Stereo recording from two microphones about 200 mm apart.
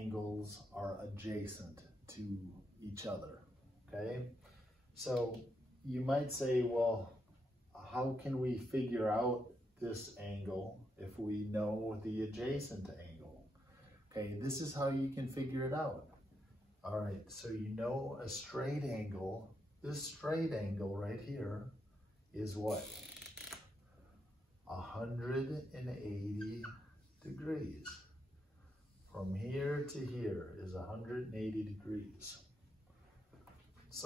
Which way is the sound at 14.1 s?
15° right (ahead or behind).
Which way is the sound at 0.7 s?
10° right (ahead or behind).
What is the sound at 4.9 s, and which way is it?
Speech, centre (ahead or behind).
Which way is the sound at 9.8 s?
10° right (ahead or behind).